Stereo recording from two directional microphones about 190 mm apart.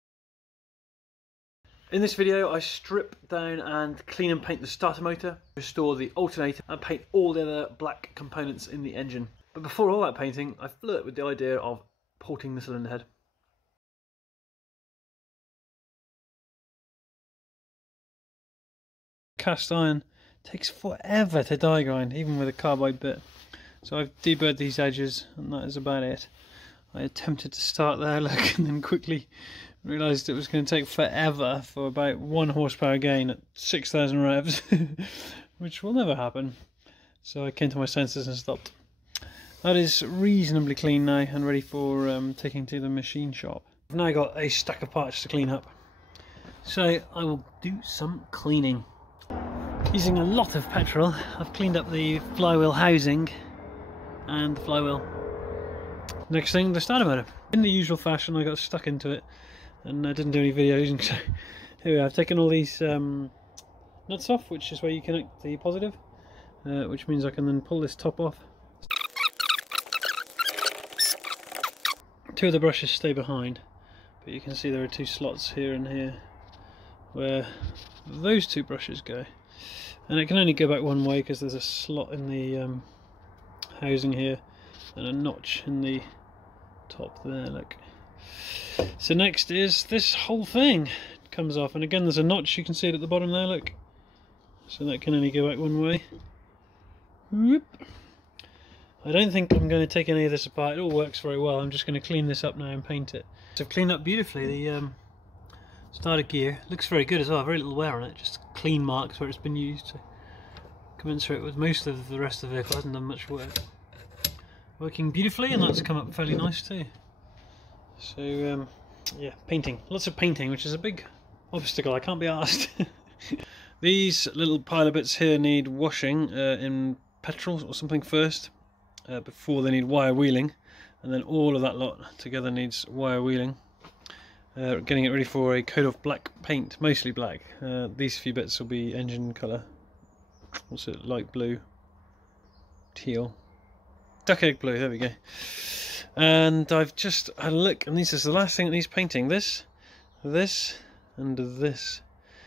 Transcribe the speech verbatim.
In this video I strip down and clean and paint the starter motor, restore the alternator and paint all the other black components in the engine. But before all that painting, I flirt with the idea of porting the cylinder head. Cast iron takes forever to die grind, even with a carbide bit. So I've deburred these edges and that is about it. I attempted to start there, look, and then quickly realised it was going to take forever for about one horsepower gain at six thousand revs, which will never happen. So I came to my senses and stopped. That is reasonably clean now and ready for um, taking to the machine shop. I've now got a stack of parts to clean up, so I will do some cleaning. Using a lot of petrol, I've cleaned up the flywheel housing and the flywheel. Next thing, the starter motor. In the usual fashion, I got stuck into it and I didn't do any video using, so here we are. I've taken all these um, nuts off, which is where you connect the positive, uh, which means I can then pull this top off. Two of the brushes stay behind, but you can see there are two slots here and here where those two brushes go, and it can only go back one way because there's a slot in the um, housing here and a notch in the top there, look. So next is this whole thing comes off, and again there's a notch, you can see it at the bottom there, look. So that can only go back one way. Whoop. I don't think I'm going to take any of this apart, it all works very well. I'm just going to clean this up now and paint it. So I've cleaned up beautifully the um, starter gear, looks very good as well, very little wear on it, just clean marks where it's been used. So commensurate with most of the rest of the vehicle, hasn't done much work. Working beautifully, and that's come up fairly nice too. So um, yeah, painting, lots of painting, which is a big obstacle, I can't be arsed. These little pile of bits here need washing uh, in petrol or something first, uh, before they need wire wheeling, and then all of that lot together needs wire wheeling. Uh, getting it ready for a coat of black paint, mostly black. Uh, these few bits will be engine colour. What's it, light blue, teal, duck egg blue, there we go. And I've just had a look, and this is the last thing that needs painting. This, this, and this.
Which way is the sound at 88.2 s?
Centre (ahead or behind).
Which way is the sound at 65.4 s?
5° left (ahead or behind).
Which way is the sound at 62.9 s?
Centre (ahead or behind).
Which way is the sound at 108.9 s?
5° left (ahead or behind).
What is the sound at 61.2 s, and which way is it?
Speech, 15° right (ahead or behind).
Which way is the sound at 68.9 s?
Centre (ahead or behind).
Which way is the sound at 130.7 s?
Centre (ahead or behind).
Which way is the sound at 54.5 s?
Centre (ahead or behind).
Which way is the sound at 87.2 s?
5° right (ahead or behind).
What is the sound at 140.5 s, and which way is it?
Speech, 5° right (ahead or behind).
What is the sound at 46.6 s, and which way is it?
Speech, 5° left (ahead or behind).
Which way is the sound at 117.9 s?
Centre (ahead or behind).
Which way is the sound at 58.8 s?
5° left (ahead or behind).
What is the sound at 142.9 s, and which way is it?
Speech, centre (ahead or behind).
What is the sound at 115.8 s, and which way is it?
Speech, 5° left (ahead or behind).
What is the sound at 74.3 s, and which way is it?
Speech, centre (ahead or behind).